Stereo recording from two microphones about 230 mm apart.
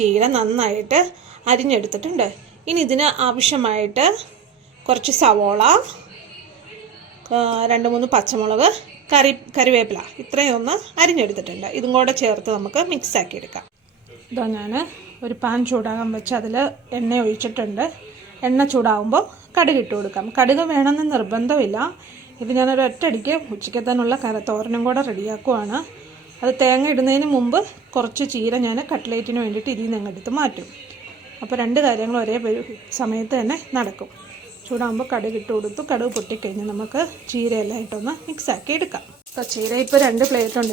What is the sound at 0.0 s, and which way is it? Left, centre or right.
Speech, right.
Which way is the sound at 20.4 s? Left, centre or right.
Centre.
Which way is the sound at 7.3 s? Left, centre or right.
Right.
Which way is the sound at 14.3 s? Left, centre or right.
Centre.